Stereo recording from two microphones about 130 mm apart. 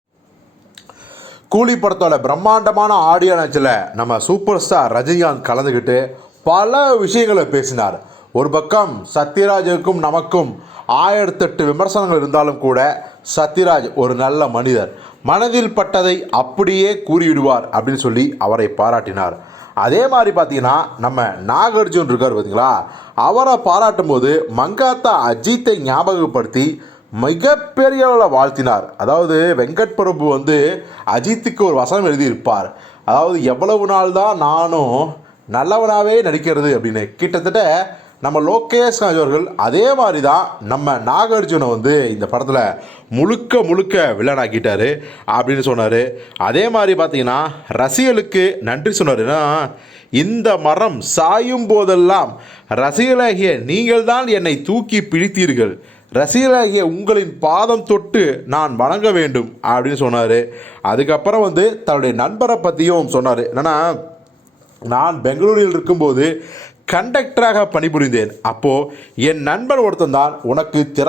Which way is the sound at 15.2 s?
55° right (ahead or behind).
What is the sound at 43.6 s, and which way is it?
A man's voice, 10° left (ahead or behind).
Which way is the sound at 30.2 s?
45° right (ahead or behind).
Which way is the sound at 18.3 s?
15° right (ahead or behind).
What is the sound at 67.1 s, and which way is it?
Speech, 15° left (ahead or behind).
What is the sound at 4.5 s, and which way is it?
Speech, 30° right (ahead or behind).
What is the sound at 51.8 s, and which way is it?
Speech, centre (ahead or behind).